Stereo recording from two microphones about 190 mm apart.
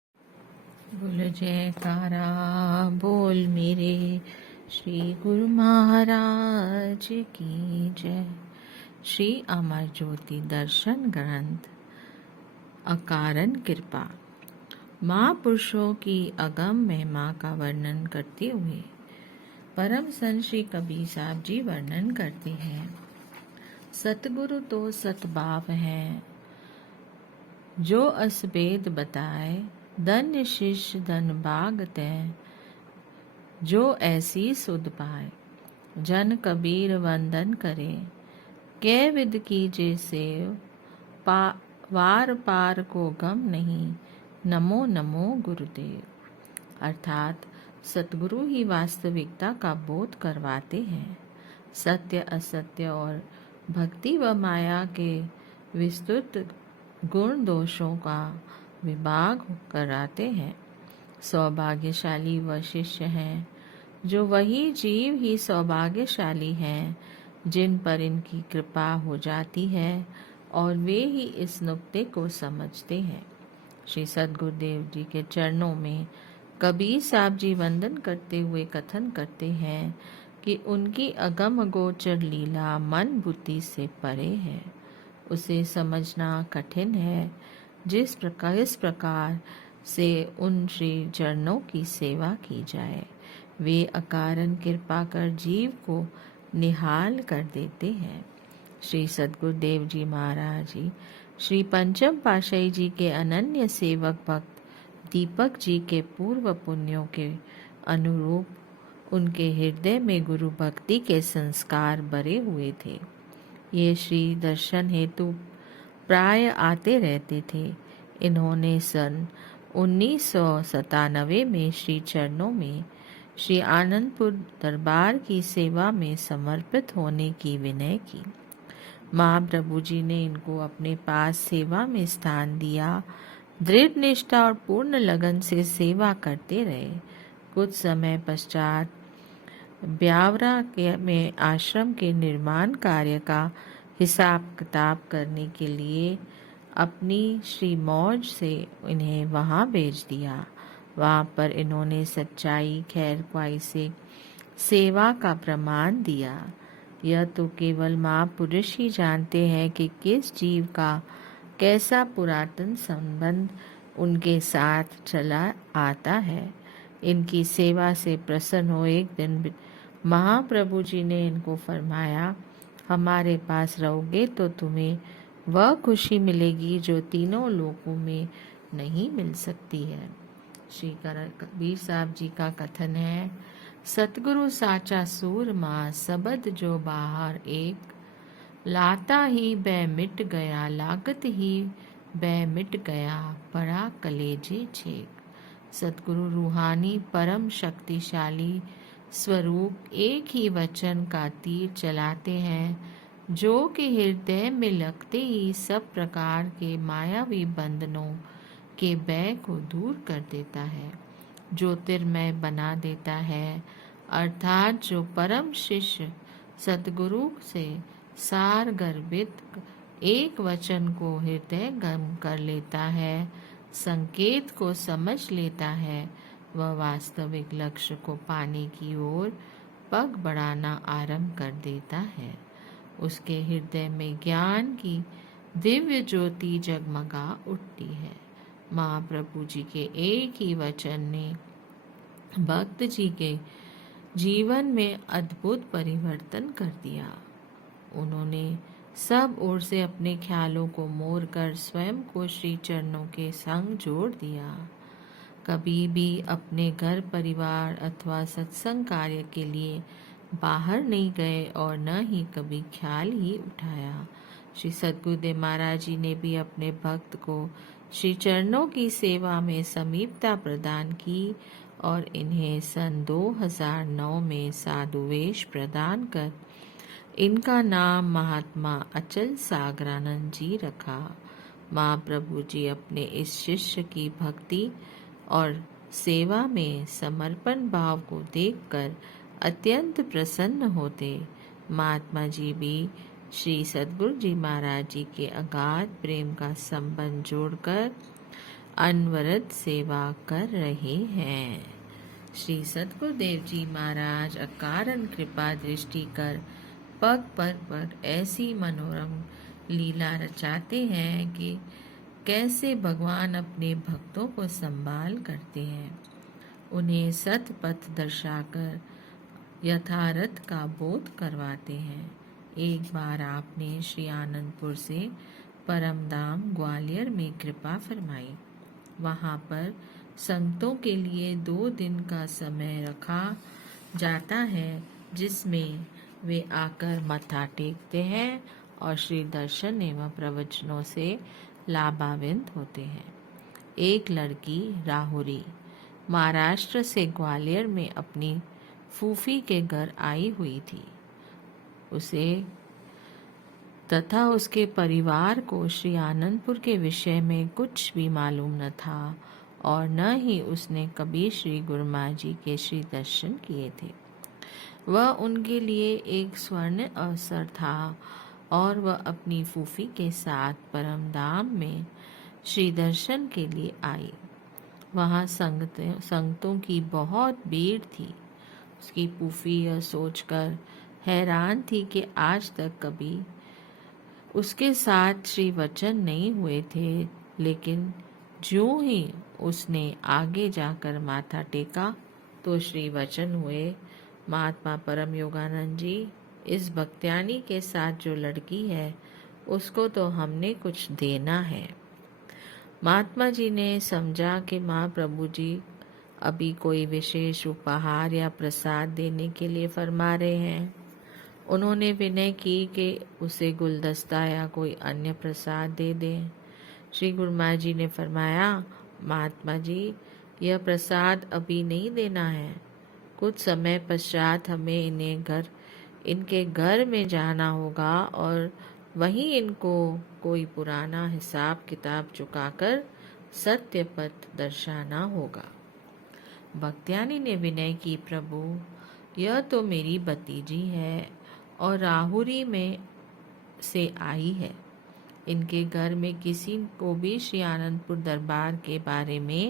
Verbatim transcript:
बोलो जयकारा बोल मेरे श्री गुरु महाराज की जय। श्री अमर ज्योति दर्शन ग्रंथ अकारण कृपा। महापुरुषों की अगम महिमा का वर्णन करते हुए परम संत श्री कबीर साहब जी वर्णन करते हैं। सतगुरु तो सतभाव है, जो असभेद बताए, धन्य शिष्य धन भाग तय, जो ऐसी सुध पाए। जन कबीर वंदन करे, कै विद कीजे सेव, पा, वार पार को गम नहीं, नमो नमो गुरुदेव। अर्थात सतगुरु ही वास्तविकता का बोध करवाते हैं। सत्य असत्य और भक्ति व माया के विस्तृत गुण दोषों का विभाग कराते हैं। सौभाग्यशाली वह शिष्य हैं, जो वही जीव ही सौभाग्यशाली हैं, जिन पर इनकी कृपा हो जाती है और वे ही इस नुक्ते को समझते हैं। श्री सद्गुरुदेव जी के चरणों में कबीर साहब जी वंदन करते हुए कथन करते हैं कि उनकी अगम गोचर लीला मन बुद्धि से परे है, उसे समझना कठिन है। जिस प्रकार इस प्रकार से उन श्री चरणों की सेवा की जाए, वे अकारण कृपा कर जीव को निहाल कर देते हैं। श्री सद्गुरुदेव जी महाराज जी श्री पंचम पातशाही जी के अनन्य सेवक भक्त दीपक जी के पूर्व पुण्यों के अनुरूप उनके हृदय में गुरु भक्ति के संस्कार भरे हुए थे। ये श्री दर्शन हेतु प्राय आते रहते थे। इन्होंने सन उन्नीस सौ सतानवे में श्री चरणों में श्री आनंदपुर दरबार की सेवा में समर्पित होने की विनय की। महाप्रभु जी ने इनको अपने पास सेवा में स्थान दिया। दृढ़ निष्ठा और पूर्ण लगन से सेवा करते रहे। कुछ समय पश्चात ब्यावरा के में आश्रम के निर्माण कार्य का हिसाब किताब करने के लिए अपनी श्री मौज से इन्हें वहाँ भेज दिया। वहाँ पर इन्होंने सच्चाई खैर ख्वाही से सेवा का प्रमाण दिया। यह तो केवल महापुरुष ही जानते हैं कि किस जीव का कैसा पुरातन संबंध उनके साथ चला आता है। इनकी सेवा से प्रसन्न हो एक दिन महाप्रभु जी ने इनको फरमाया, हमारे पास रहोगे तो तुम्हें वह खुशी मिलेगी जो तीनों लोकों में नहीं मिल सकती है। श्री कबीर साहब जी का कथन है, सतगुरु साचा सूरमा, सबद जो बाहर एक, लाता ही बै मिट गया, लागत ही बै मिट गया, पड़ा कलेजे छेक। सतगुरु रूहानी परम शक्तिशाली स्वरूप एक ही वचन का तीर चलाते हैं, जो कि हृदय में लगते ही सब प्रकार के मायावी बंधनों के भय को दूर कर देता है, ज्योतिर्मय बना देता है। अर्थात जो परम शिष्य सतगुरु से सार गर्भित एक वचन को हृदय गम कर लेता है, संकेत को समझ लेता है, वह वास्तविक लक्ष्य को पाने की ओर पग बढ़ाना आरंभ कर देता है। उसके हृदय में ज्ञान की दिव्य ज्योति जगमगा उठती है। महाप्रभु जी के एक ही वचन ने भक्त जी के जीवन में अद्भुत परिवर्तन कर दिया। उन्होंने सब ओर से अपने ख्यालों को मोड़ कर स्वयं को श्री चरणों के संग जोड़ दिया। कभी भी अपने घर परिवार अथवा सत्संग कार्य के लिए बाहर नहीं गए और न ही कभी ख्याल ही उठाया। श्री सद्गुरुदेव महाराज जी ने भी अपने भक्त को श्री चरणों की सेवा में समीपता प्रदान की और इन्हें सन दो हज़ार नौ में साधु वेश प्रदान कर इनका नाम महात्मा अचल सागरानंद जी रखा। महाप्रभु जी अपने इस शिष्य की भक्ति और सेवा में समर्पण भाव को देखकर अत्यंत प्रसन्न होते। महात्मा जी भी श्री सद्गुरु जी महाराज जी के अगाध प्रेम का संबंध जोड़कर अनवरत सेवा कर रहे हैं। श्री सद्गुरुदेव जी महाराज अकारण कृपा दृष्टि कर पग पग पर ऐसी मनोरम लीला रचाते हैं कि कैसे भगवान अपने भक्तों को संभाल करते हैं, उन्हें सत पथ दर्शाकर यथार्थ का बोध करवाते हैं। एक बार आपने श्री आनंदपुर से परमधाम ग्वालियर में कृपा फरमाई। वहाँ पर संतों के लिए दो दिन का समय रखा जाता है, जिसमें वे आकर मत्था टेकते हैं और श्री दर्शन एवं प्रवचनों से लाभान्वित होते हैं। एक लड़की राहुरी महाराष्ट्र से ग्वालियर में अपनी फूफी के घर आई हुई थी। उसे तथा उसके परिवार को श्री आनंदपुर के विषय में कुछ भी मालूम न था और न ही उसने कभी श्री गुरु महाराज जी के श्री दर्शन किए थे। वह उनके लिए एक स्वर्ण अवसर था और वह अपनी फूफी के साथ परमधाम में श्री दर्शन के लिए आई। वहाँ संगतों संगतों की बहुत भीड़ थी। उसकी फूफी यह सोचकर हैरान थी कि आज तक कभी उसके साथ श्री वचन नहीं हुए थे, लेकिन ज्यों ही उसने आगे जाकर माथा टेका तो श्री वचन हुए। महात्मा परम योगानंद जी, इस भक्त्यानी के साथ जो लड़की है उसको तो हमने कुछ देना है। महात्मा जी ने समझा कि महाप्रभु जी अभी कोई विशेष उपहार या प्रसाद देने के लिए फरमा रहे हैं। उन्होंने विनय की कि उसे गुलदस्ता या कोई अन्य प्रसाद दे दें। श्री गुरु महाराज जी ने फरमाया, महात्मा जी यह प्रसाद अभी नहीं देना है, कुछ समय पश्चात हमें इन्हें घर इनके घर में जाना होगा और वहीं इनको कोई पुराना हिसाब किताब चुकाकर सत्य पथ दर्शाना होगा। भक्त्यानी ने विनय की, प्रभु यह तो मेरी भतीजी है और राहुरी में से आई है। इनके घर में किसी को भी श्री आनंदपुर दरबार के बारे में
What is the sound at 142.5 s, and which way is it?
A woman's voice, 70° right (ahead or behind).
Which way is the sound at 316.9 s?
65° right (ahead or behind).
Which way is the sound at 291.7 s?
55° right (ahead or behind).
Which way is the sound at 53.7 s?
65° right (ahead or behind).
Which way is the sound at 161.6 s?
70° right (ahead or behind).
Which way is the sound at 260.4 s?
60° right (ahead or behind).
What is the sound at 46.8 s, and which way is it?
A woman's voice, 65° right (ahead or behind).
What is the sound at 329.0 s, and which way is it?
A woman's voice, 70° right (ahead or behind).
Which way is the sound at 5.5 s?
60° right (ahead or behind).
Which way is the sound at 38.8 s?
65° right (ahead or behind).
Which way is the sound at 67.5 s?
70° right (ahead or behind).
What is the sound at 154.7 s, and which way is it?
A woman's voice, 65° right (ahead or behind).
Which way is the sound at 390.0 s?
60° right (ahead or behind).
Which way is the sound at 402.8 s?
60° right (ahead or behind).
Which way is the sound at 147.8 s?
60° right (ahead or behind).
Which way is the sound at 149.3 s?
65° right (ahead or behind).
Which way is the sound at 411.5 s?
55° right (ahead or behind).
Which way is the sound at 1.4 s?
60° right (ahead or behind).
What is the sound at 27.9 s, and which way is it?
A woman's voice, 65° right (ahead or behind).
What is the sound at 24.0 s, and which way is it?
Speech, 50° right (ahead or behind).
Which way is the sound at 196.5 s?
65° right (ahead or behind).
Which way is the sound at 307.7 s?
65° right (ahead or behind).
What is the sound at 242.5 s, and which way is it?
Speech, 60° right (ahead or behind).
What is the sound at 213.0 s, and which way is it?
A woman's voice, 60° right (ahead or behind).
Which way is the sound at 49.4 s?
65° right (ahead or behind).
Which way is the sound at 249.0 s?
60° right (ahead or behind).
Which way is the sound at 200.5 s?
60° right (ahead or behind).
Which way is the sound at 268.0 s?
60° right (ahead or behind).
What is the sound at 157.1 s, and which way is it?
A woman's voice, 70° right (ahead or behind).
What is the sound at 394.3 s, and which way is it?
A woman's voice, 60° right (ahead or behind).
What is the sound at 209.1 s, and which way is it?
Speech, 60° right (ahead or behind).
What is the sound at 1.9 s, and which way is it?
Mantra, 65° right (ahead or behind).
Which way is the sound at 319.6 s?
60° right (ahead or behind).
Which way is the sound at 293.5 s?
55° right (ahead or behind).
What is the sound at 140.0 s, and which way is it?
Speech, 75° right (ahead or behind).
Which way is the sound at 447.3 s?
65° right (ahead or behind).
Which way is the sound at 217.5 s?
60° right (ahead or behind).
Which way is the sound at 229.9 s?
65° right (ahead or behind).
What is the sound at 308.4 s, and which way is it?
A woman's voice, 65° right (ahead or behind).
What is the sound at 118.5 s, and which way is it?
Speech, 60° right (ahead or behind).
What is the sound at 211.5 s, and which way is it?
Speech, 65° right (ahead or behind).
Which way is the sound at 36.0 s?
60° right (ahead or behind).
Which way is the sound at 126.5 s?
60° right (ahead or behind).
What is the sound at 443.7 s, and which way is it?
Speech, 60° right (ahead or behind).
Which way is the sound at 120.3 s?
60° right (ahead or behind).